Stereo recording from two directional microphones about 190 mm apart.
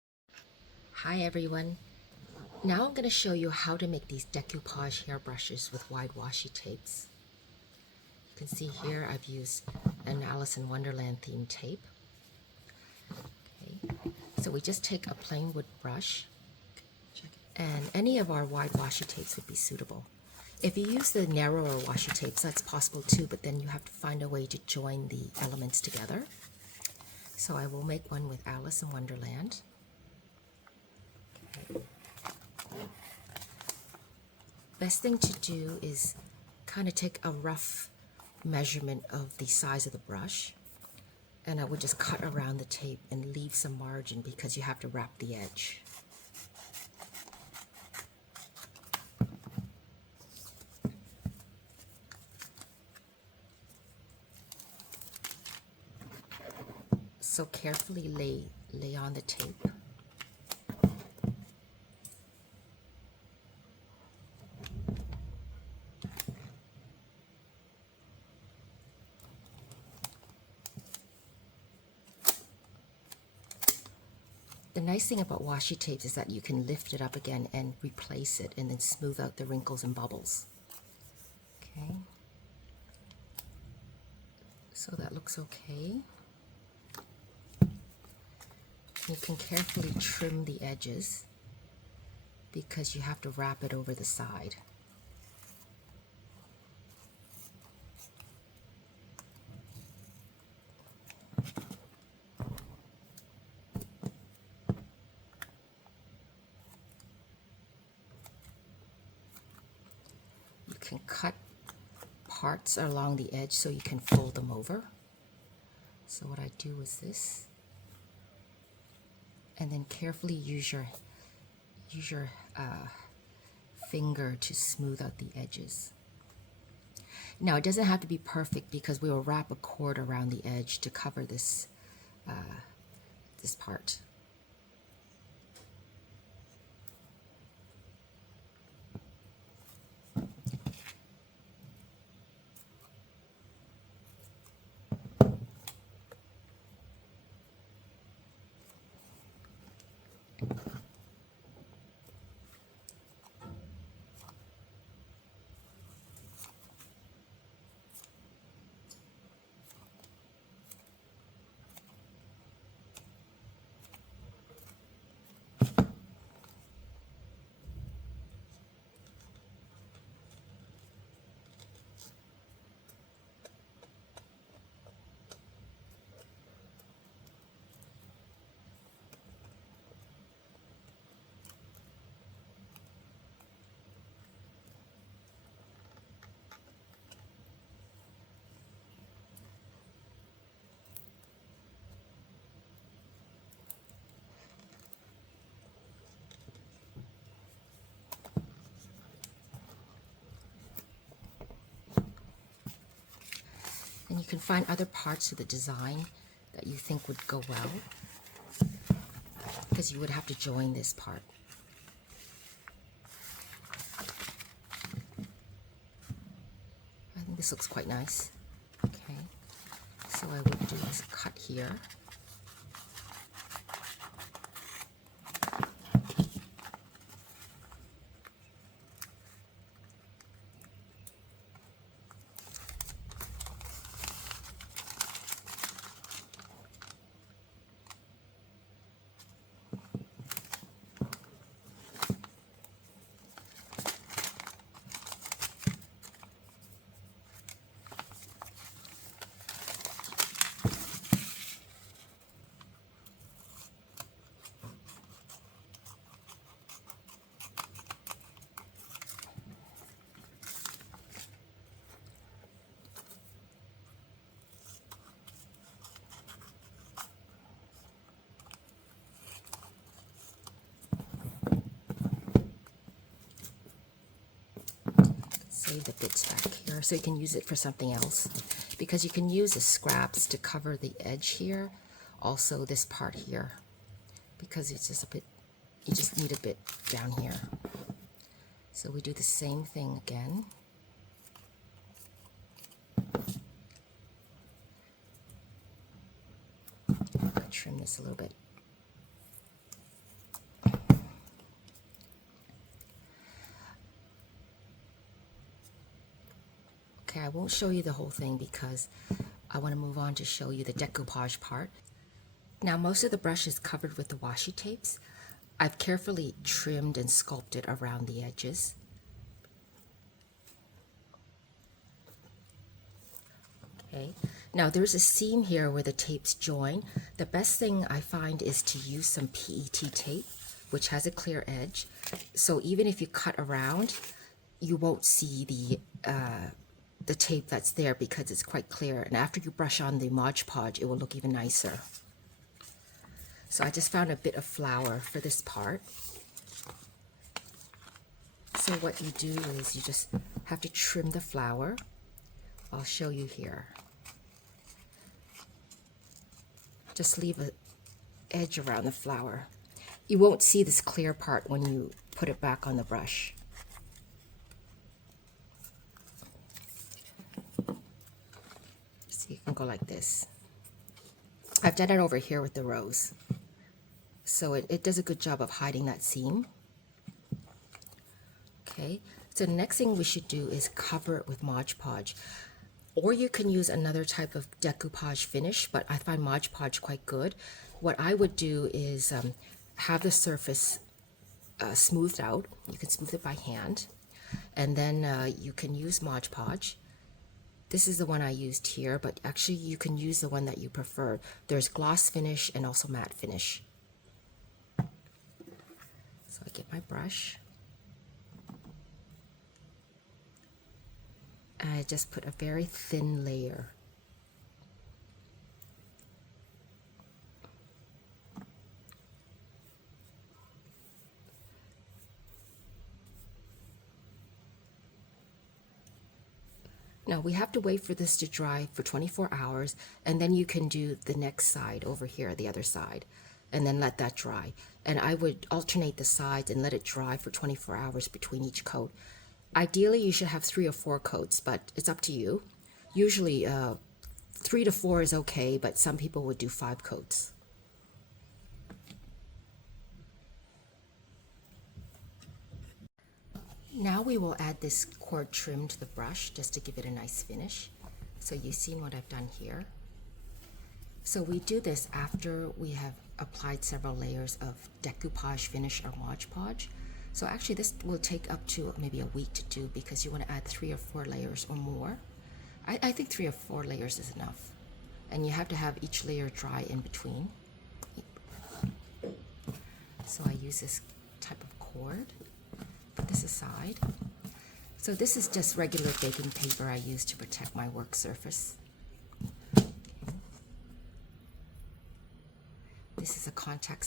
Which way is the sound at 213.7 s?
5° right (ahead or behind).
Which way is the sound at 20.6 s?
55° left (ahead or behind).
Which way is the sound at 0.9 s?
70° left (ahead or behind).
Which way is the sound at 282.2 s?
50° left (ahead or behind).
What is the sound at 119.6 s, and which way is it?
Speech, 50° left (ahead or behind).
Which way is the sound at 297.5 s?
50° left (ahead or behind).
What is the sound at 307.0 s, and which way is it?
Speech, 50° left (ahead or behind).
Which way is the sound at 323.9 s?
65° left (ahead or behind).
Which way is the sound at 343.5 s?
55° left (ahead or behind).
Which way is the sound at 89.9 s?
50° left (ahead or behind).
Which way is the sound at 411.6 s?
55° left (ahead or behind).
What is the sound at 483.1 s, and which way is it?
Speech, 55° left (ahead or behind).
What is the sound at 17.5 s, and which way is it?
Speech, 60° left (ahead or behind).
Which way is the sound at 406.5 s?
55° left (ahead or behind).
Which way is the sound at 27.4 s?
60° left (ahead or behind).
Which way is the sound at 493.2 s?
55° left (ahead or behind).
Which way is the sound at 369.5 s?
50° left (ahead or behind).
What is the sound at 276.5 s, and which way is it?
Speech, 50° left (ahead or behind).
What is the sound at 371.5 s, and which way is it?
Speech, 50° left (ahead or behind).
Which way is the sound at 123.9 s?
50° left (ahead or behind).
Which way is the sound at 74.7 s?
50° left (ahead or behind).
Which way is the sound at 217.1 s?
55° left (ahead or behind).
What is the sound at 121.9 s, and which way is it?
Speech, 45° left (ahead or behind).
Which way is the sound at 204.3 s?
55° left (ahead or behind).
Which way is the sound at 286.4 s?
50° left (ahead or behind).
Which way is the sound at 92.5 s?
50° left (ahead or behind).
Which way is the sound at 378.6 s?
55° left (ahead or behind).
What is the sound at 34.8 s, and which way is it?
A woman's voice, 60° left (ahead or behind).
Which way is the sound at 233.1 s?
15° right (ahead or behind).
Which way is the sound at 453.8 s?
55° left (ahead or behind).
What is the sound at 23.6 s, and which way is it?
A woman's voice, 55° left (ahead or behind).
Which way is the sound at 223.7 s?
10° right (ahead or behind).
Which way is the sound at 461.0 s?
55° left (ahead or behind).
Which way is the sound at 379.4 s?
55° left (ahead or behind).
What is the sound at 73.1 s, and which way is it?
Typing, 25° right (ahead or behind).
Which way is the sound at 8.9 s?
70° left (ahead or behind).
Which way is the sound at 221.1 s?
55° left (ahead or behind).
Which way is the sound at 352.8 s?
55° left (ahead or behind).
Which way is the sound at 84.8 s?
50° left (ahead or behind).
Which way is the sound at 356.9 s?
55° left (ahead or behind).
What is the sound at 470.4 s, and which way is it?
Speech, 55° left (ahead or behind).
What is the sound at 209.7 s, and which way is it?
Speech, 55° left (ahead or behind).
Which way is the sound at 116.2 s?
50° left (ahead or behind).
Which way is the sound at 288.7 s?
50° left (ahead or behind).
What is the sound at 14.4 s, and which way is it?
Speech, 70° left (ahead or behind).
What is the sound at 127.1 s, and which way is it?
Speech, 50° left (ahead or behind).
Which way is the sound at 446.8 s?
55° left (ahead or behind).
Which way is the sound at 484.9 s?
55° left (ahead or behind).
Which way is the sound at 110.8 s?
50° left (ahead or behind).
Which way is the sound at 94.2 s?
50° left (ahead or behind).